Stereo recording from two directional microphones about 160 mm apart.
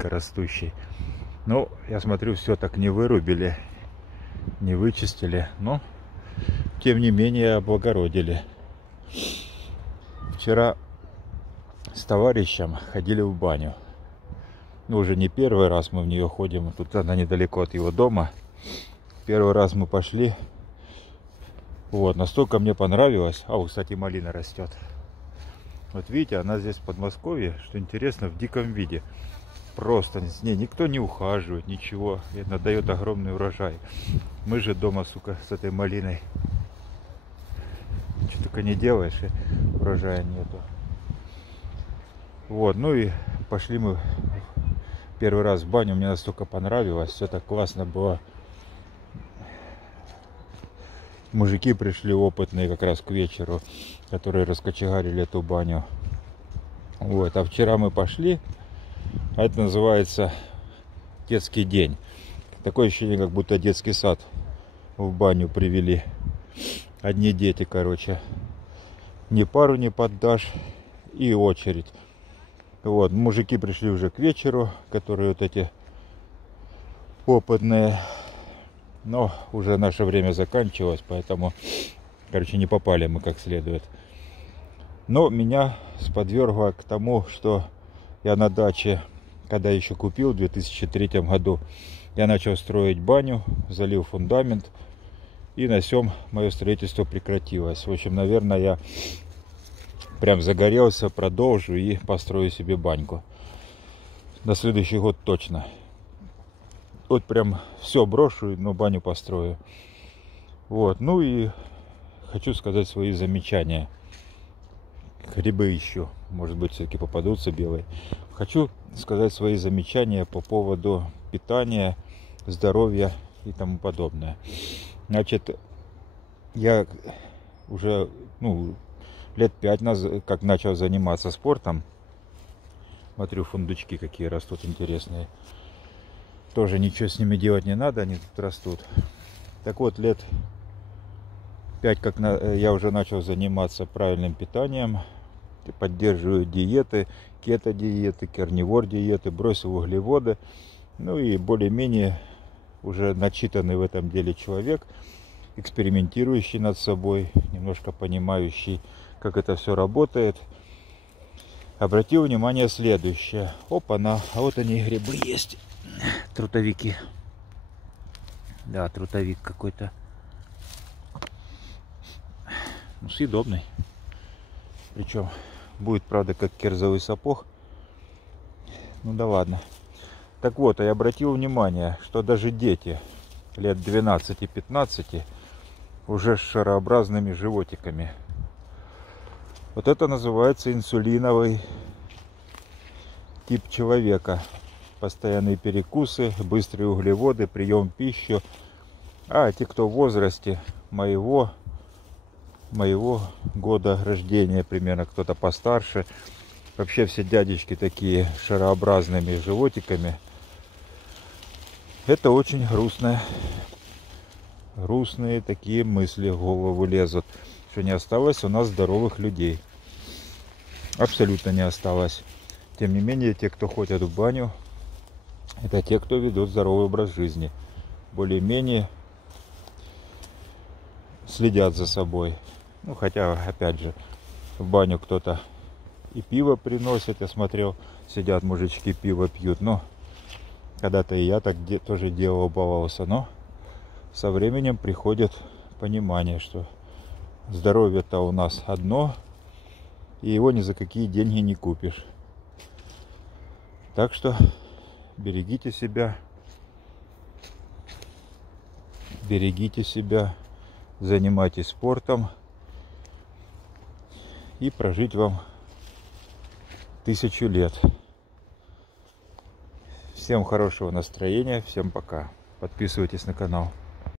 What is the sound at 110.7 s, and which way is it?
Speech, 35° left (ahead or behind).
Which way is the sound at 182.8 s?
25° left (ahead or behind).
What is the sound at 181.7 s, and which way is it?
Speech, 20° left (ahead or behind).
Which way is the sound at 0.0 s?
20° left (ahead or behind).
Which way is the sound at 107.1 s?
30° left (ahead or behind).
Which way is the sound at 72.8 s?
25° left (ahead or behind).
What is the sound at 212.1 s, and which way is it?
Speech, 20° left (ahead or behind).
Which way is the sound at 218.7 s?
30° left (ahead or behind).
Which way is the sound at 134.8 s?
30° left (ahead or behind).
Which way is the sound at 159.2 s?
15° left (ahead or behind).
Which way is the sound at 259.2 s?
35° left (ahead or behind).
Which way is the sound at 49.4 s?
20° left (ahead or behind).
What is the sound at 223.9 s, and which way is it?
Speech, 25° left (ahead or behind).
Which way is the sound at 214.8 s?
30° left (ahead or behind).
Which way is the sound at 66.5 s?
55° left (ahead or behind).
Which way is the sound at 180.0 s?
15° left (ahead or behind).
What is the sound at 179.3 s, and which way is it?
Speech, 30° left (ahead or behind).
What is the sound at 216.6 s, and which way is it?
Speech, 15° left (ahead or behind).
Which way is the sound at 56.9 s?
25° left (ahead or behind).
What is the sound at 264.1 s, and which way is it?
Speech, 25° left (ahead or behind).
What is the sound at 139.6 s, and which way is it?
Speech, 30° left (ahead or behind).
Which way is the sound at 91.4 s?
35° left (ahead or behind).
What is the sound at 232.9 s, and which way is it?
Speech, 15° left (ahead or behind).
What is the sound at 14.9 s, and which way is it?
Speech, 30° left (ahead or behind).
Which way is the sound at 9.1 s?
45° left (ahead or behind).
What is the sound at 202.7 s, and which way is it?
Speech, 25° left (ahead or behind).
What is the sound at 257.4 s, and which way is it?
Walk, 85° right.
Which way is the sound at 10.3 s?
30° left (ahead or behind).